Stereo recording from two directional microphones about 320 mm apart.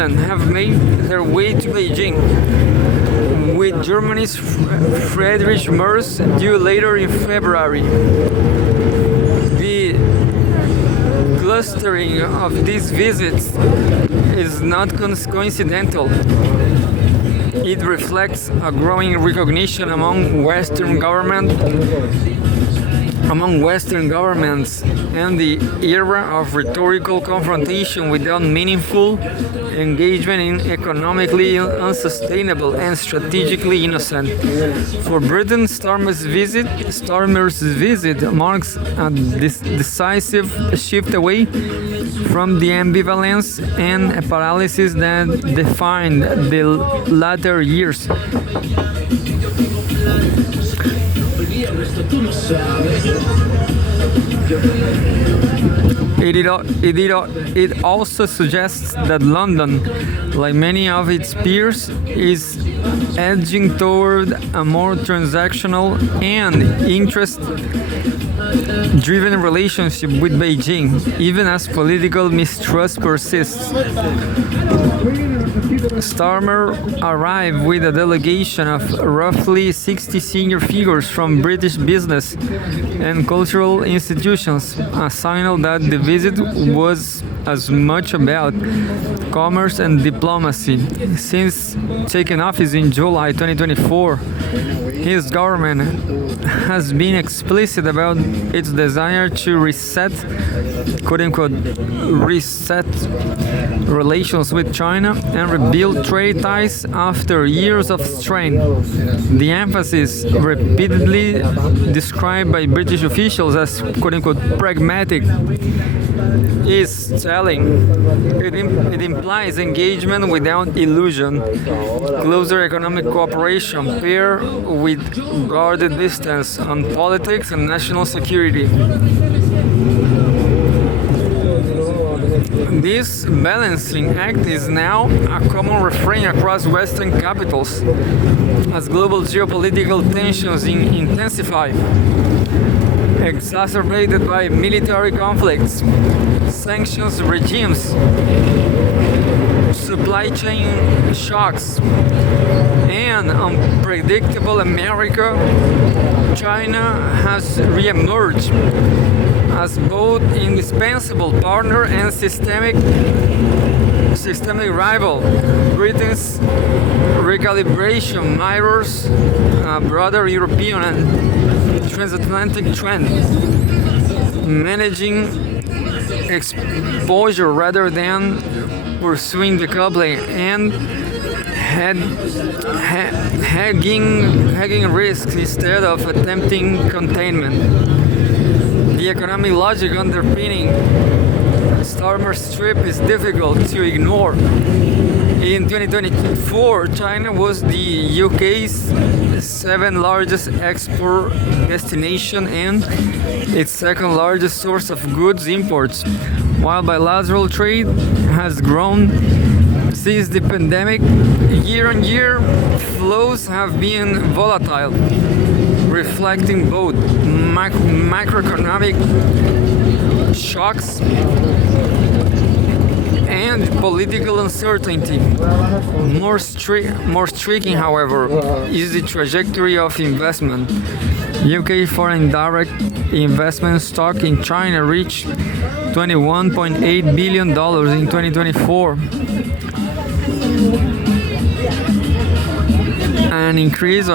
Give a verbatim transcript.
and have made their way to Beijing, with Germany's Friedrich Merz due later in February. The clustering of these visits is not coincidental. It reflects a growing recognition among Western government, among Western governments and the era of rhetorical confrontation without meaningful engagement in economically unsustainable and strategically innocent. For Britain, Starmer's visit, Starmer's visit marks a decisive shift away from the ambivalence and paralysis that defined the latter years. It, it, it, it also suggests that London, like many of its peers, is edging toward a more transactional and interest-driven relationship with Beijing, even as political mistrust persists. Starmer arrived with a delegation of roughly sixty senior figures from British business and cultural institutions, a signal that the visit was as much about commerce and diplomacy. Since taking office in July twenty twenty-four, his government has been explicit about its desire to reset, quote-unquote, reset relations with China and rebuild trade ties after years of strain. The emphasis, repeatedly described by British officials as, quote-unquote, pragmatic, is telling. It, im- it implies engagement without illusion, closer economic cooperation paired with guarded distance on politics and national security. This balancing act is now a common refrain across Western capitals as global geopolitical tensions in- intensify, exacerbated by military conflicts, sanctions regimes, supply chain shocks, and unpredictable America. China has re-emerged as both indispensable partner and systemic systemic rival. Britain's recalibration mirrors a broader European and transatlantic trend, managing exposure rather than pursuing decoupling and head, he, hedging, hedging risks instead of attempting containment. The economic logic underpinning Starmer's trip is difficult to ignore. In twenty twenty-four, China was the U K's seventh largest export destination and its second largest source of goods imports, while bilateral trade has grown since the pandemic. Year-on-year flows have been volatile, reflecting both mac- macroeconomic shocks and political uncertainty. More, stri- more striking, however, is the trajectory of investment. U K foreign direct investment stock in China reached twenty-one point eight billion dollars in twenty twenty-four, an increase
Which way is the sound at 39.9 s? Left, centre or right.
Right.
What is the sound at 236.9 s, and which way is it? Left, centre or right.
Speech, right.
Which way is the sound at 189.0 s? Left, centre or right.
Right.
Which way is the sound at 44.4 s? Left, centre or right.
Right.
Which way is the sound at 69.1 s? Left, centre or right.
Right.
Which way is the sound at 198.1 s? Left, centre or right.
Right.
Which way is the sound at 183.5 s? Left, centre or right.
Right.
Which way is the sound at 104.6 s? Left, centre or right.
Right.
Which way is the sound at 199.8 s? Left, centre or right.
Right.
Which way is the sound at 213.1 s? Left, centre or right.
Right.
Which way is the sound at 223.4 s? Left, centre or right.
Right.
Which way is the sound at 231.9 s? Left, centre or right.
Right.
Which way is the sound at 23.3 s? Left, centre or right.
Right.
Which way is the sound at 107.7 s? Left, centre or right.
Right.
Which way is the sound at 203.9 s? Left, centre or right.
Right.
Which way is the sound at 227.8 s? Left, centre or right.
Right.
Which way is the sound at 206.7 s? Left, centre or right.
Right.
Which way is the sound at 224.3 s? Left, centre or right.
Right.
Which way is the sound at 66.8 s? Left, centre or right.
Right.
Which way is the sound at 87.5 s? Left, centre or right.
Right.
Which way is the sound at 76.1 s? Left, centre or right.
Right.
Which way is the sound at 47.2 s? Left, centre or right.
Right.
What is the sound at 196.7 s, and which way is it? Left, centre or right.
Speech, right.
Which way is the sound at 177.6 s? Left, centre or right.
Right.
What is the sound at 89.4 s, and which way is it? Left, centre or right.
Speech, right.